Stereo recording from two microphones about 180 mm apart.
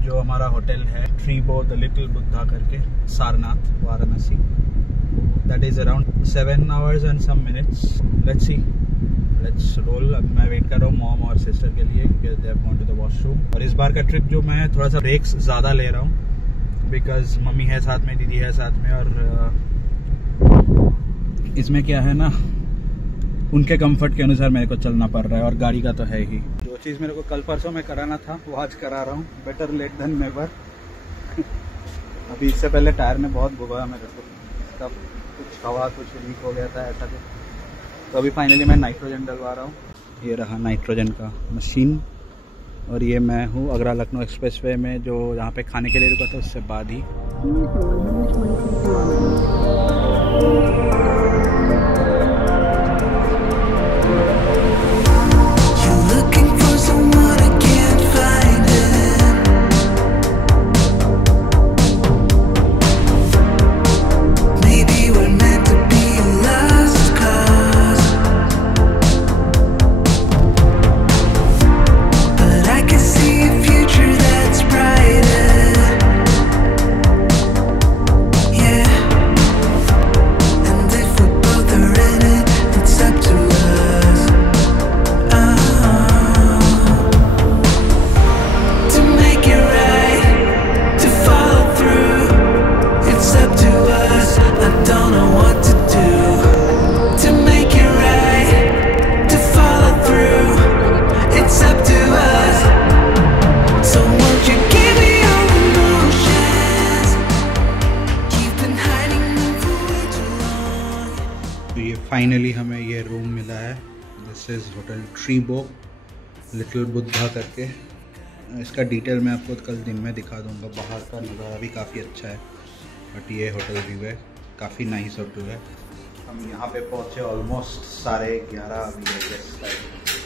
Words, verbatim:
जो हमारा होटल है ट्रीबो द लिटिल बुद्धा करके, Sarnath, Varanasi. That is around seven hours and some minutes. Let's see, let's roll. अब मैं वेट कर रहा हूँ मॉम और सिस्टर के लिए, they have gone to the washroom. और इस बार का ट्रिप जो मैं थोड़ा सा ब्रेक्स ज़्यादा ले रहा हूँ बिकॉज मम्मी है साथ में, दीदी है साथ में, और इसमें क्या है ना, उनके कंफर्ट के अनुसार मेरे को चलना पड़ रहा है, और गाड़ी का तो है ही। जो चीज़ मेरे को कल परसों में कराना था वो आज करा रहा हूँ। Better late then never. अभी इससे पहले टायर में बहुत भुगा मेरे को, इसका कुछ हवा कुछ लीक हो गया था ऐसा कुछ। तो अभी फाइनली मैं नाइट्रोजन डलवा रहा हूँ। ये रहा नाइट्रोजन का मशीन, और ये मैं हूँ आगरा लखनऊ एक्सप्रेसवे में, जो यहाँ पे खाने के लिए रुका था उससे बाद ही। फाइनली हमें ये रूम मिला है। This is hotel Treebo little Buddha करके। इसका डिटेल मैं आपको कल दिन में दिखा दूंगा। बाहर का नज़ारा भी काफ़ी अच्छा है, बट ये होटल व्यू है, काफ़ी नाइस होटल है। हम यहाँ पे पहुँचे ऑलमोस्ट साढ़े ग्यारह बजे।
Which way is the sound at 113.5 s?
10° left (ahead or behind).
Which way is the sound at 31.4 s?
15° left (ahead or behind).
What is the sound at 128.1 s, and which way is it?
Speech, 5° left (ahead or behind).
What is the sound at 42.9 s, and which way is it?
Speech, centre (ahead or behind).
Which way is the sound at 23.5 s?
15° left (ahead or behind).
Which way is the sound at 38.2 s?
5° left (ahead or behind).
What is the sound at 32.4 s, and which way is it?
Speech, 10° left (ahead or behind).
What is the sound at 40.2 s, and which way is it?
Speech, 5° left (ahead or behind).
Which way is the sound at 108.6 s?
Centre (ahead or behind).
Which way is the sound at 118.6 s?
5° left (ahead or behind).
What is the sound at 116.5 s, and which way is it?
Speech, 10° left (ahead or behind).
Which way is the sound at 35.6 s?
10° left (ahead or behind).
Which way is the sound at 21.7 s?
15° left (ahead or behind).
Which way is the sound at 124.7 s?
Centre (ahead or behind).